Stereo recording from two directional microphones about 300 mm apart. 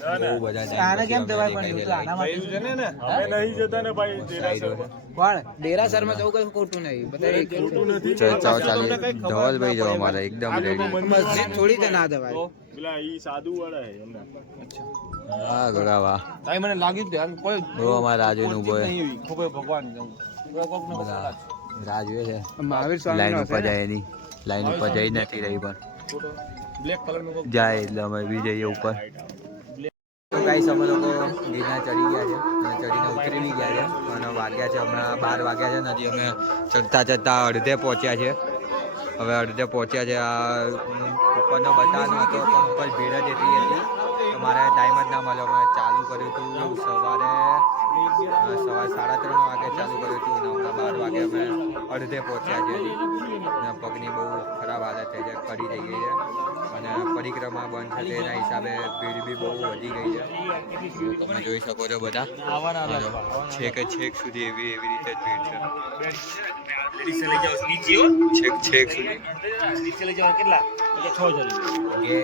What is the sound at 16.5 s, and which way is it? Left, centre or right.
A man's voice, centre.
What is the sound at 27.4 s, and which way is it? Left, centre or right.
Speech, centre.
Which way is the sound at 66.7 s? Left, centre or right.
Left.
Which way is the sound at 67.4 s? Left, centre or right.
Left.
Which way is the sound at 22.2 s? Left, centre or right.
Centre.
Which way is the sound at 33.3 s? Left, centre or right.
Right.